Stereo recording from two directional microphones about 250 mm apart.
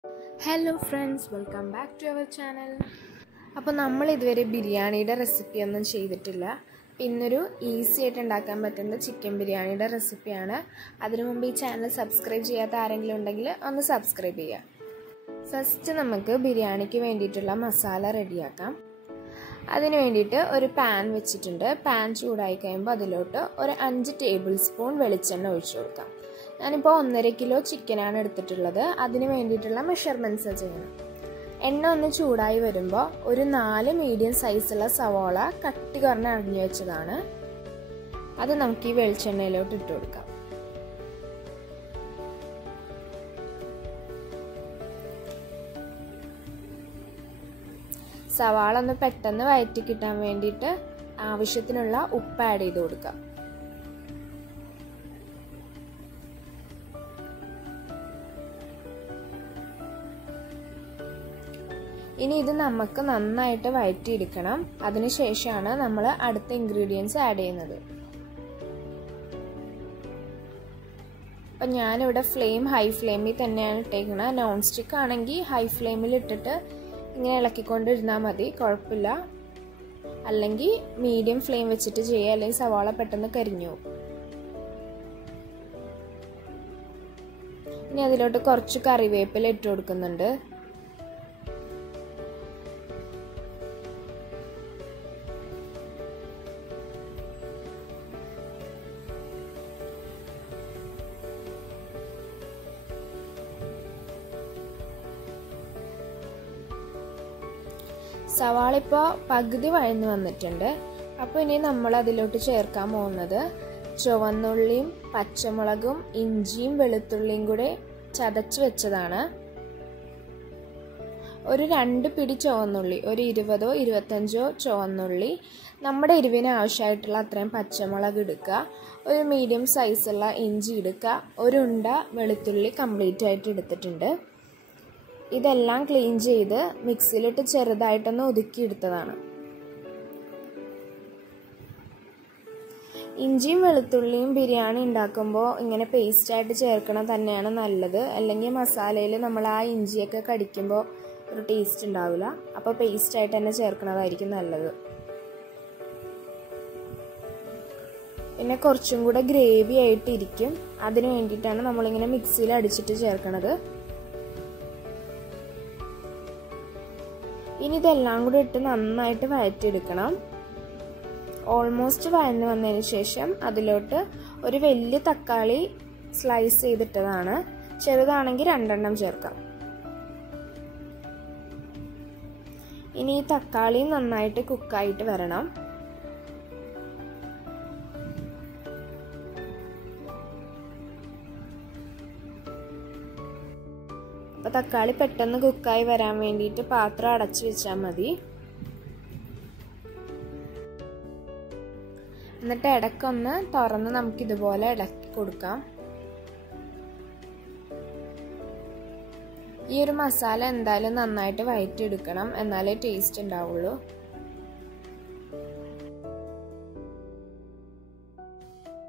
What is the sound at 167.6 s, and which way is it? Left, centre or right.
A woman's voice, centre.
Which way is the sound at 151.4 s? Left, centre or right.
Centre.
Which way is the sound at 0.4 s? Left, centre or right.
Centre.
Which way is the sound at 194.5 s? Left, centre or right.
Centre.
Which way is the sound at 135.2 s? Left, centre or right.
Centre.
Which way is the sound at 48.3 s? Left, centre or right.
Centre.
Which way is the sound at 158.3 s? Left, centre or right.
Centre.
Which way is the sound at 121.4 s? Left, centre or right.
Centre.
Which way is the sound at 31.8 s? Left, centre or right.
Centre.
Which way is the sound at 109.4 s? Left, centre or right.
Centre.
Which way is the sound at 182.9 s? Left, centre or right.
Centre.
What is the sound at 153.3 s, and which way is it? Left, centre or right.
A woman's voice, centre.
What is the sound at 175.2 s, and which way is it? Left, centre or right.
A woman's voice, centre.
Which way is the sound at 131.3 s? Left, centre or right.
Centre.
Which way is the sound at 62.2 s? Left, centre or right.
Centre.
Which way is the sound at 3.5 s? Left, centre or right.
Centre.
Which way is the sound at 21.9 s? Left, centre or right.
Centre.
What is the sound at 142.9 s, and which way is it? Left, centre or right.
A woman's voice, centre.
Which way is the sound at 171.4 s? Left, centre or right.
Centre.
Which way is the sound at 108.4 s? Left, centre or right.
Centre.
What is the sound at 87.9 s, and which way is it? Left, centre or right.
A woman's voice, centre.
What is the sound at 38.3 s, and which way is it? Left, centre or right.
A woman's voice, centre.